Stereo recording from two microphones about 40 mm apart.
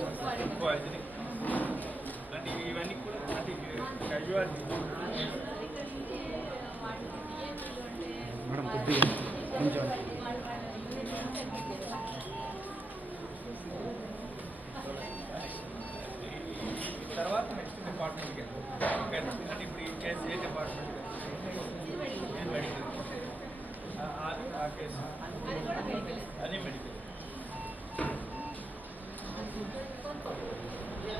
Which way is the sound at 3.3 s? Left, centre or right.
Right.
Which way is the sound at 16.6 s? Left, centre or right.
Left.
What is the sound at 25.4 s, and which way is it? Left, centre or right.
Speech, right.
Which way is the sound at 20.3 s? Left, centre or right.
Right.